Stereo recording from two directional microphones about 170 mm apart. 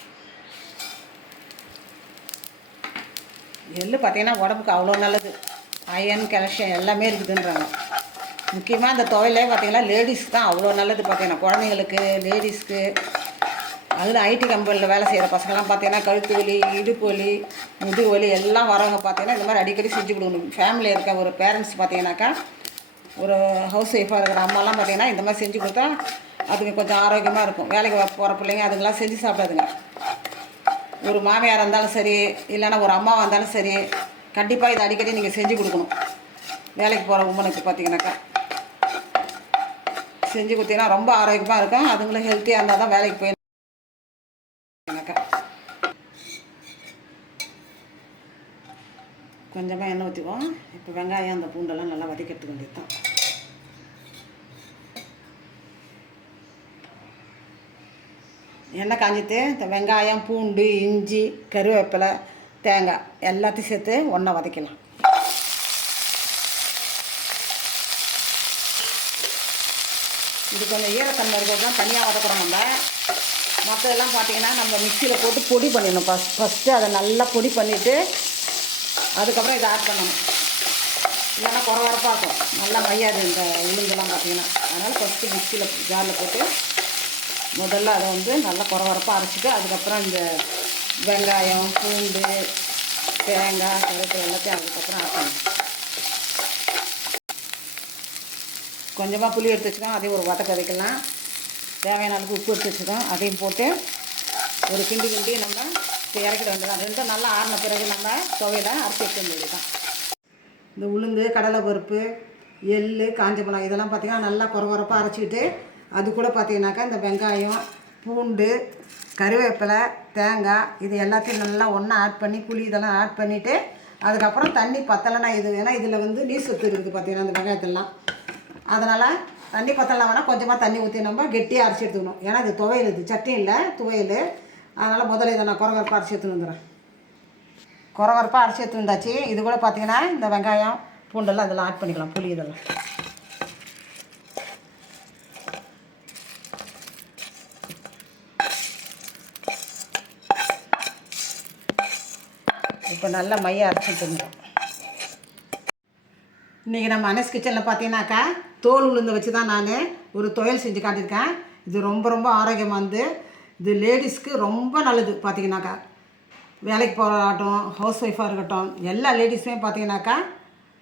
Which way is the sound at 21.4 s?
55° right (ahead or behind).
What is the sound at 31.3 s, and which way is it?
Speech, 55° right (ahead or behind).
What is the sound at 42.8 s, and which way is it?
Speech, 65° right (ahead or behind).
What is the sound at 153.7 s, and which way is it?
Speech, 15° right (ahead or behind).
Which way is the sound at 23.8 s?
50° right (ahead or behind).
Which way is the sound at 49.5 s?
55° right (ahead or behind).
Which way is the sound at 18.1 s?
65° right (ahead or behind).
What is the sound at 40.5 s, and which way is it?
Speech, 65° right (ahead or behind).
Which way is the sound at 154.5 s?
10° left (ahead or behind).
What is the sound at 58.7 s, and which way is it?
Speech, 50° right (ahead or behind).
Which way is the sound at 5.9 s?
65° right (ahead or behind).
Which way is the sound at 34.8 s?
65° right (ahead or behind).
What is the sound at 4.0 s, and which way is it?
Speech, 55° right (ahead or behind).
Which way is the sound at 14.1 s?
65° right (ahead or behind).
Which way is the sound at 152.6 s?
20° left (ahead or behind).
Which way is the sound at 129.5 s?
50° right (ahead or behind).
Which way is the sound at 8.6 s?
65° right (ahead or behind).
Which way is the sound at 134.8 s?
50° right (ahead or behind).